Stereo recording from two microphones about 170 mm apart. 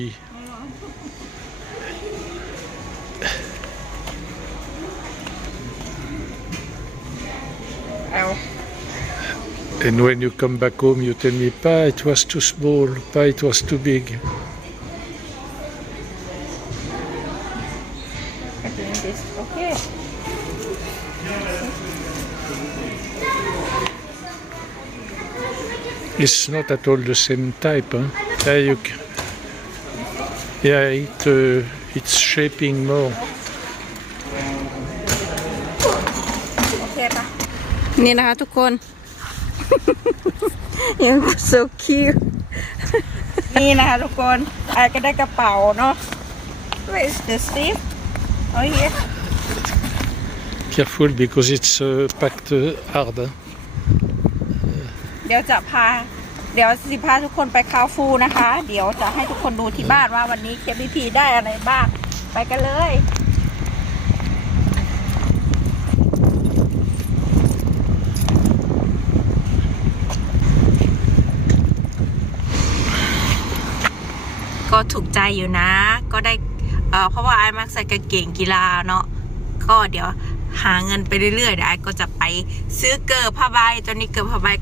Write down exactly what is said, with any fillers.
And when you come back home, you tell me, Pa, it was too small, Pa, it was too big. I'm doing this. Okay. It's not at all the same type, huh? Yeah, you can, yeah it, uh, it's shaping more. Okay, pa. นี่นะคะทุกคน ยัง so cute นี่นะคะทุกคนไอ้ก็ได้กระเป๋าเนาะ Where is the Steve? Oh here. Careful because it's uh, packed uh, hard. Huh? เดี๋ยวจะพาเดี๋ยวสิพาทุกคนไปคาฟูนะคะเดี๋ยวจะให้ทุกคนดูที่บ้านว่าวันนี้เคพีพีได้อะไรบ้างไปกันเลยก็ถูกใจอยู่นะก็ได้เอ่อเพราะว่าไอ้มักใส่กางเกงกีฬาเนาะก็เดี๋ยวหาเงินไปเรื่อยๆเดี๋ยวไอ้ก็จะไปซื้อเกิร์ผ้าใบตัวนี้เกิร์ผ้าใบ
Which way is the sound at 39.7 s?
50° left (ahead or behind).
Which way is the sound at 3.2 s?
5° right (ahead or behind).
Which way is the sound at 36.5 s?
30° left (ahead or behind).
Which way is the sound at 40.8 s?
15° left (ahead or behind).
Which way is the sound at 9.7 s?
Centre (ahead or behind).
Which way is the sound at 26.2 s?
Centre (ahead or behind).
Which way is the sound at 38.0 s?
50° left (ahead or behind).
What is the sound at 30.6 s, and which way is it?
Speech, centre (ahead or behind).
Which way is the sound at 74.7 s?
Centre (ahead or behind).